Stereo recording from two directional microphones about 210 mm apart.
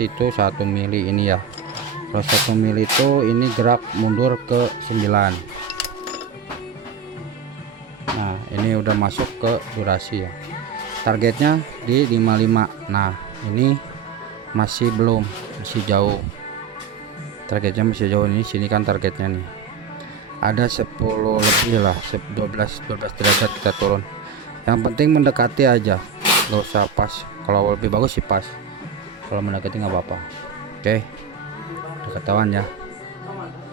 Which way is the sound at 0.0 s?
45° right (ahead or behind).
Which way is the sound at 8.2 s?
40° right (ahead or behind).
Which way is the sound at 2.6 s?
40° right (ahead or behind).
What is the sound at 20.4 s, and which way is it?
Speech, 45° right (ahead or behind).